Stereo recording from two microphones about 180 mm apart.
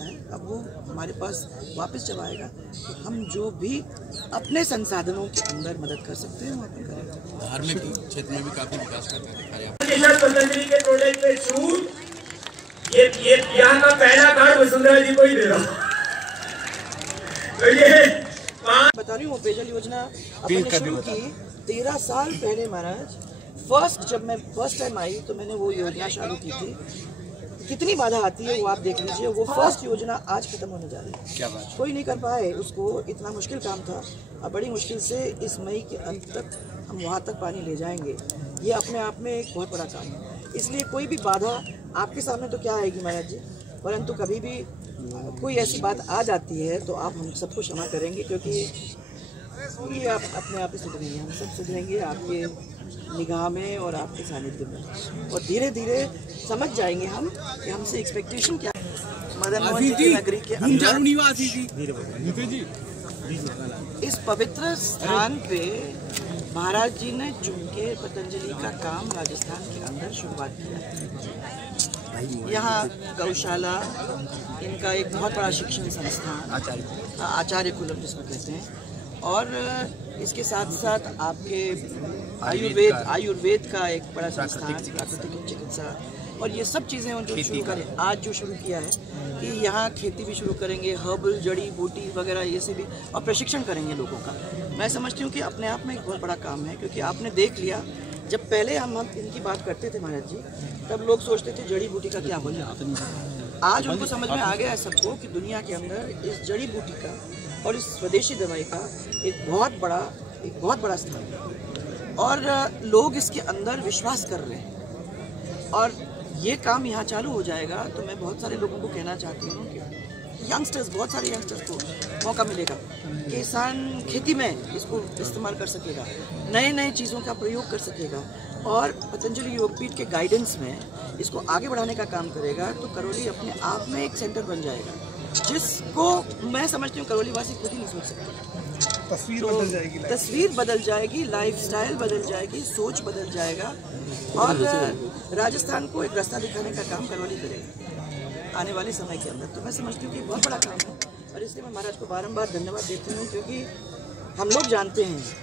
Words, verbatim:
अब वो हमारे पास वापस जब आएगा तो हम जो भी अपने संसाधनों के अंदर मदद कर सकते हैं वो अपन करेंगे। धार्मिक क्षेत्र में भी काफी विकास कर रहे हैं। पतंजलि के प्रोडक्ट पे छूट ये ये यहाँ का पहला कार्ड वसुंधरा जी को ही दे रहा। तो ये बता रही हूँ पेयजल योजना अपने शुरू की तेरह साल पहले महाराज। फर्स्ट जब मैं फर्स्ट टाइम आई तो मैंने वो योजना शुरू की थी। कितनी बाधा आती है वो आप देख लीजिए। वो फर्स्ट योजना आज खत्म होने जा रही है। क्या बात? कोई नहीं कर पाए उसको, इतना मुश्किल काम था। अब बड़ी मुश्किल से इस मई के अंत तक हम वहाँ तक पानी ले जाएंगे। ये अपने आप में एक बहुत बड़ा काम है। इसलिए कोई भी बाधा आपके सामने तो क्या आएगी महाराज जी, परंतु कभी भी कोई ऐसी बात आ जाती है तो आप हम सबको क्षमा करेंगे, क्योंकि ये आप अपने आप ही सुधरेंगे। हम सब सुधरेंगे आपके निगाह में और आपके सानिध्य में, और धीरे धीरे समझ जाएंगे हम कि हमसे एक्सपेक्टेशन क्या है। मदन मोहन जी की नगरी के अंदर इस पवित्र स्थान पे महाराज जी ने चूंकि पतंजलि का काम राजस्थान के अंदर शुरुआत किया। यहाँ गौशाला, इनका एक बहुत बड़ा शिक्षण संस्थान आचार्य आचार्य कुलम जिसको कहते हैं, और इसके साथ साथ आपके आयुर्वेद आयुर्वेद का एक बड़ा संस्थान, प्राकृतिक चिकित्सा, और ये सब चीज़ें जो शुरू करें आज जो शुरू किया है कि यहाँ खेती भी शुरू करेंगे, हर्बल जड़ी बूटी वगैरह ये से भी, और प्रशिक्षण करेंगे लोगों का। मैं समझती हूँ कि अपने आप में एक बहुत बड़ा काम है, क्योंकि आपने देख लिया जब पहले हम हम इनकी बात करते थे महाराज जी, तब लोग सोचते थे जड़ी बूटी का क्या हो जाए। आज उनको समझ में आ गया है सबको कि दुनिया के अंदर इस जड़ी बूटी का और इस स्वदेशी दवाई का एक बहुत बड़ा एक बहुत बड़ा स्थान है, और लोग इसके अंदर विश्वास कर रहे हैं। और ये काम यहाँ चालू हो जाएगा तो मैं बहुत सारे लोगों को कहना चाहती हूँ कि यंगस्टर्स, बहुत सारे यंगस्टर्स को मौका मिलेगा, किसान खेती में इसको इस्तेमाल कर सकेगा, नए नए चीज़ों का प्रयोग कर सकेगा, और पतंजलि योगपीठ के गाइडेंस में इसको आगे बढ़ाने का काम करेगा। तो करौली अपने आप में एक सेंटर बन जाएगा, जिसको मैं समझती हूँ करौली वासी खुद ही नहीं सोच सकते। तस्वीर तो बदल जाएगी, तस्वीर बदल जाएगी, लाइफस्टाइल बदल जाएगी, सोच बदल जाएगा, और राजस्थान को एक रास्ता दिखाने का काम करौली करेगा आने वाले समय के अंदर। तो मैं समझती हूँ कि बहुत बड़ा काम है, और इसलिए मैं महाराज को बारंबार धन्यवाद देती हूँ, क्योंकि हम लोग जानते हैं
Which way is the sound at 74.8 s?
5° left (ahead or behind).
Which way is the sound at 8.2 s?
45° right (ahead or behind).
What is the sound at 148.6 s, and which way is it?
Speech, 15° left (ahead or behind).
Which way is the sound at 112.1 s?
15° left (ahead or behind).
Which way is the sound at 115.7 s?
5° left (ahead or behind).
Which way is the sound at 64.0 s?
5° left (ahead or behind).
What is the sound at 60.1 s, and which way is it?
Speech, 5° left (ahead or behind).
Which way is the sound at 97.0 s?
5° left (ahead or behind).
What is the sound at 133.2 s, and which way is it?
Speech, 10° left (ahead or behind).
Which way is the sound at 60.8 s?
70° right (ahead or behind).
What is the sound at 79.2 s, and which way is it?
Speech, 5° left (ahead or behind).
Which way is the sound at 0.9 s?
5° left (ahead or behind).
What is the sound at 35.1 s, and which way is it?
Speech, 10° left (ahead or behind).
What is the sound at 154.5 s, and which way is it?
Speech, 5° left (ahead or behind).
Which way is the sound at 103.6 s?
5° left (ahead or behind).